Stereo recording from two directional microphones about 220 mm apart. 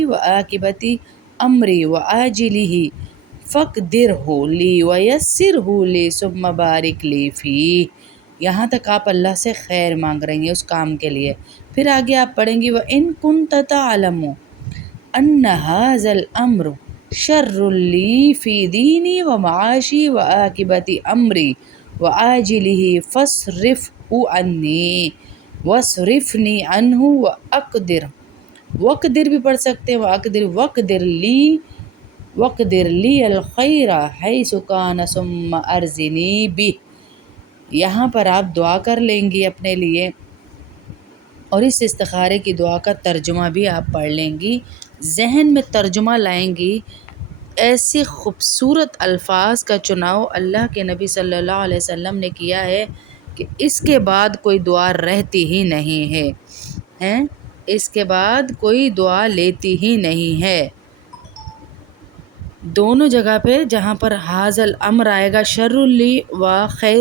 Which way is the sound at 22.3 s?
25° right (ahead or behind).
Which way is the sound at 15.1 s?
30° right (ahead or behind).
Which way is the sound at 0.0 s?
30° right (ahead or behind).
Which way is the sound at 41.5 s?
25° right (ahead or behind).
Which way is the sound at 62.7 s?
35° right (ahead or behind).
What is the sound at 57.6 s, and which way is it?
A woman's voice, 40° right (ahead or behind).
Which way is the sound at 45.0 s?
30° right (ahead or behind).